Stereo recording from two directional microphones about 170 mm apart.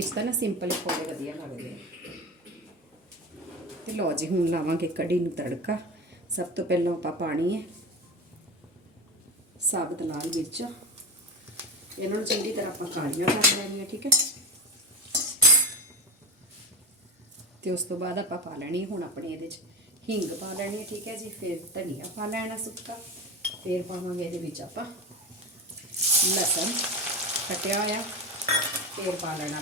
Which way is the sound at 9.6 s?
85° right.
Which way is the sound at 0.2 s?
90° right.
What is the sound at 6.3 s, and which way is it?
Speech, 90° right.